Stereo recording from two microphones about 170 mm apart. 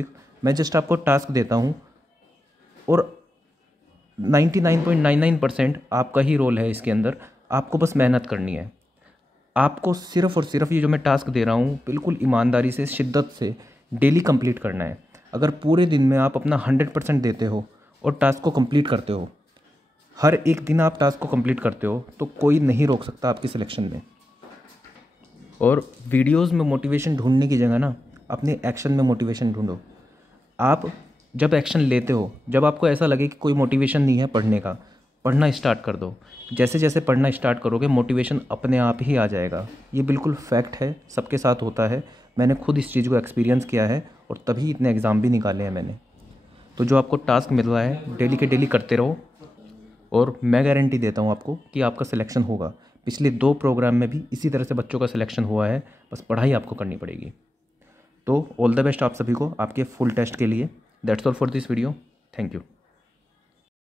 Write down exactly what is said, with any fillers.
मैं जस्ट आपको टास्क देता हूँ और निन्यानवे पॉइंट नाइन नाइन परसेंट आपका ही रोल है इसके अंदर। आपको बस मेहनत करनी है। आपको सिर्फ़ और सिर्फ ये जो मैं टास्क दे रहा हूँ बिल्कुल ईमानदारी से, शिद्दत से डेली कंप्लीट करना है। अगर पूरे दिन में आप अपना हंड्रेड परसेंट देते हो और टास्क को कंप्लीट करते हो, हर एक दिन आप टास्क को कंप्लीट करते हो, तो कोई नहीं रोक सकता आपकी सिलेक्शन में। और वीडियोस में मोटिवेशन ढूंढने की जगह ना अपने एक्शन में मोटिवेशन ढूंढो। आप जब एक्शन लेते हो, जब आपको ऐसा लगे कि कोई मोटिवेशन नहीं है पढ़ने का, पढ़ना स्टार्ट कर दो। जैसे जैसे पढ़ना स्टार्ट करोगे मोटिवेशन अपने आप ही आ जाएगा। ये बिल्कुल फैक्ट है, सबके साथ होता है। मैंने खुद इस चीज़ को एक्सपीरियंस किया है और तभी इतने एग्ज़ाम भी निकाले हैं मैंने। तो जो आपको टास्क मिल रहा है डेली के डेली करते रहो और मैं गारंटी देता हूँ आपको कि आपका सिलेक्शन होगा। पिछले दो प्रोग्राम में भी इसी तरह से बच्चों का सिलेक्शन हुआ है, बस पढ़ाई आपको करनी पड़ेगी। तो ऑल द बेस्ट आप सभी को आपके फुल टेस्ट के लिए। That's all for this video. Thank you.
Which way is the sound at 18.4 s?
25° right (ahead or behind).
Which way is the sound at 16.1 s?
15° right (ahead or behind).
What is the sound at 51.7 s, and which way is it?
Speech, 10° right (ahead or behind).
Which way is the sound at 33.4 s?
25° right (ahead or behind).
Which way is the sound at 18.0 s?
10° right (ahead or behind).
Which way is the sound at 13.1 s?
20° right (ahead or behind).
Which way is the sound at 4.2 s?
20° right (ahead or behind).